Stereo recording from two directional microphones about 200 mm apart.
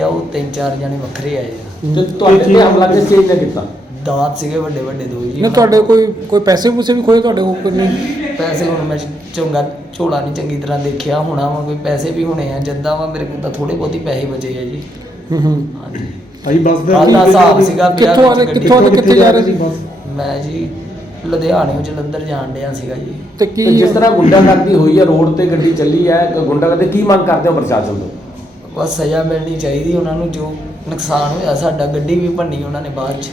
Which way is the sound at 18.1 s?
20° right (ahead or behind).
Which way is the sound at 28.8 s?
Centre (ahead or behind).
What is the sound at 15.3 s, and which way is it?
A man's voice, 20° right (ahead or behind).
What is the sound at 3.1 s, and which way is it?
A man's voice, 15° left (ahead or behind).